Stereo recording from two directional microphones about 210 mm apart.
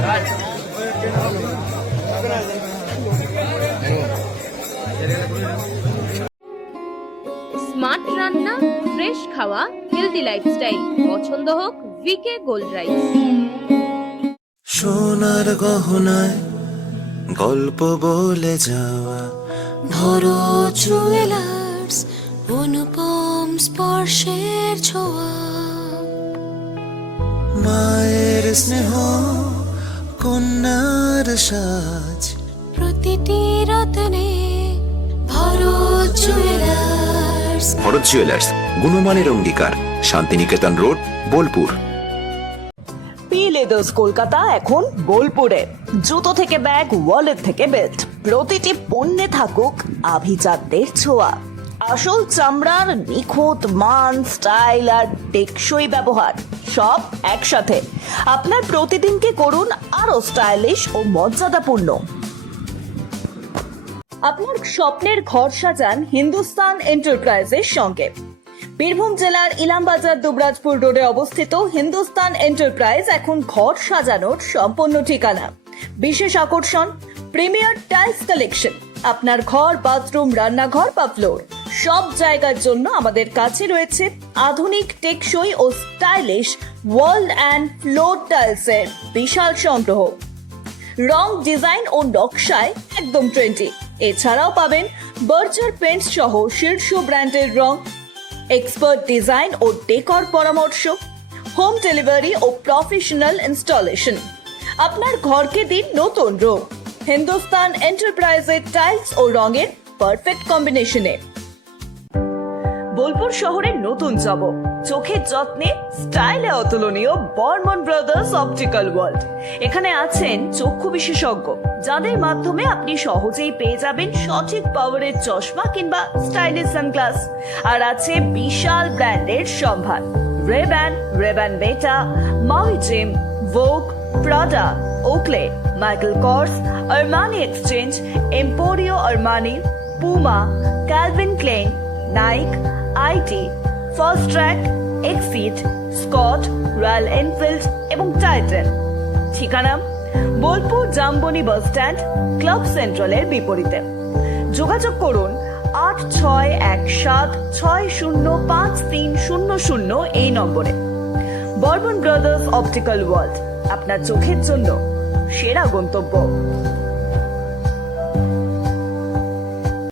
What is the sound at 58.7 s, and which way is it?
Music, 35° right (ahead or behind).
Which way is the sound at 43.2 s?
30° right (ahead or behind).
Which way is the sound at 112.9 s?
Centre (ahead or behind).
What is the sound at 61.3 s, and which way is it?
A woman's voice, 30° right (ahead or behind).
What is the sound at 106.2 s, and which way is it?
A woman's voice, 25° right (ahead or behind).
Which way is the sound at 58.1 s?
30° right (ahead or behind).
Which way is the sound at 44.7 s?
30° right (ahead or behind).